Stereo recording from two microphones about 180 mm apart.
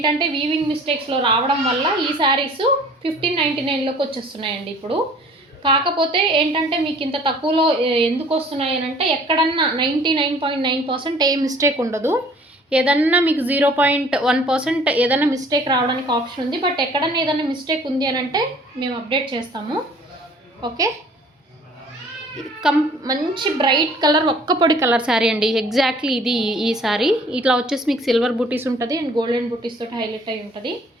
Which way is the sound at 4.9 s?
30° right (ahead or behind).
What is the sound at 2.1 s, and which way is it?
A woman's voice, 25° right (ahead or behind).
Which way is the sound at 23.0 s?
25° right (ahead or behind).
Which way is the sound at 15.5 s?
25° right (ahead or behind).